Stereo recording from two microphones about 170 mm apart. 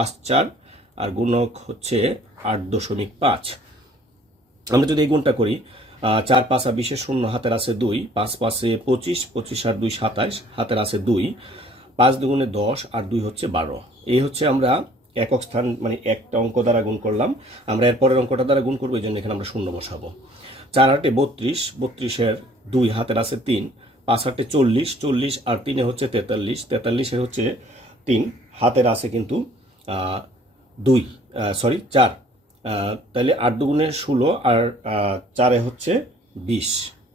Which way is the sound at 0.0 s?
40° right (ahead or behind).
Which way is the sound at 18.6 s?
40° right (ahead or behind).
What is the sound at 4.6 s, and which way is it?
Speech, 20° right (ahead or behind).